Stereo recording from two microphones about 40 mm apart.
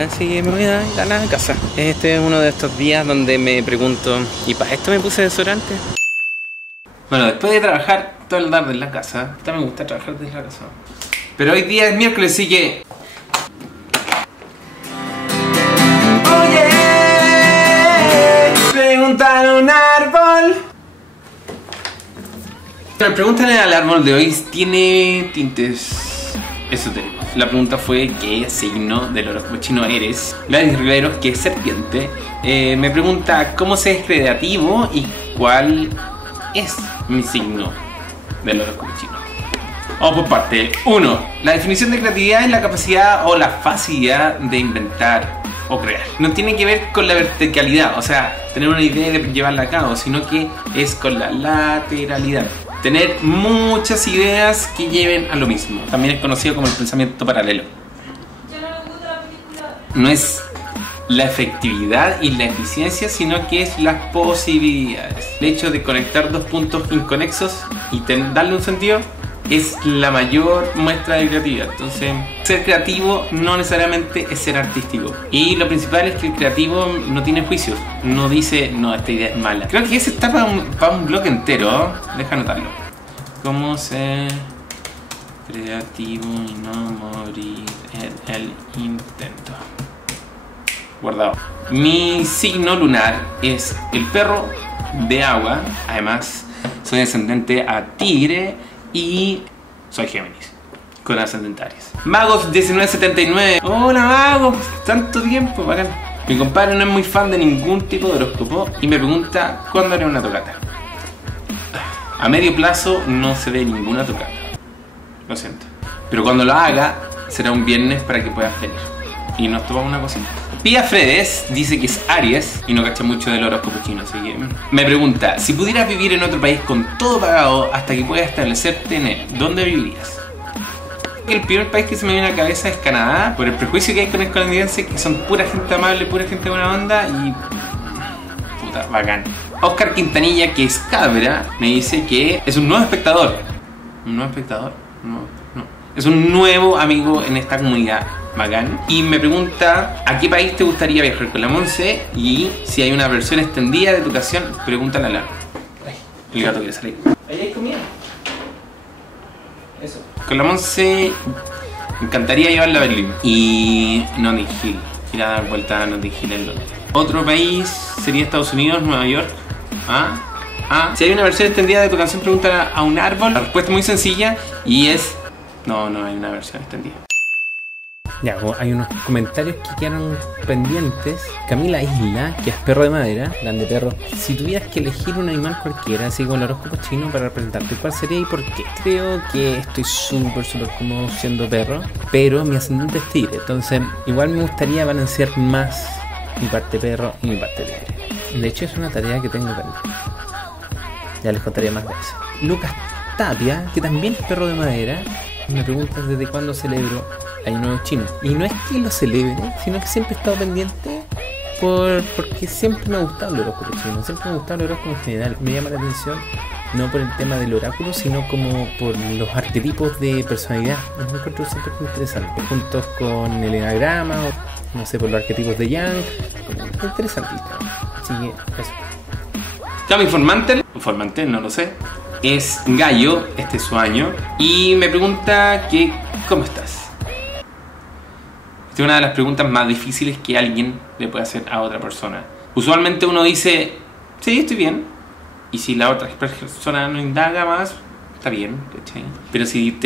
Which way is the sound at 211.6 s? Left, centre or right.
Left.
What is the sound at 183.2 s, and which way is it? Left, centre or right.
Speech, left.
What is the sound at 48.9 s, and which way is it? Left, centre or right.
A man's voice, left.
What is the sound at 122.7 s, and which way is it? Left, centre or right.
Speech, centre.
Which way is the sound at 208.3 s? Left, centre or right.
Centre.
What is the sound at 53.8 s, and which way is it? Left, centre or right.
A man's voice, centre.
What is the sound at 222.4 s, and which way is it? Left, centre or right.
Speech, left.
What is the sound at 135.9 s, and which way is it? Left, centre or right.
Speech, left.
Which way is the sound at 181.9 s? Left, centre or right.
Left.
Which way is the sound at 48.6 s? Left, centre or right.
Centre.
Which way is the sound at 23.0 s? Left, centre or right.
Centre.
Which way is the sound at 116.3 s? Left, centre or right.
Centre.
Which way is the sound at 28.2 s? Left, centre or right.
Centre.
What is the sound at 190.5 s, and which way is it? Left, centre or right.
Speech, left.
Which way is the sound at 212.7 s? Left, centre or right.
Left.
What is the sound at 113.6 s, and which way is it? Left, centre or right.
Speech, left.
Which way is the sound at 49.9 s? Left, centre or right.
Centre.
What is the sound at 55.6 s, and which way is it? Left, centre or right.
Speech, left.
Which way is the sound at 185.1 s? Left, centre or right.
Centre.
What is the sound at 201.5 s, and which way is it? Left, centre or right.
Speech, left.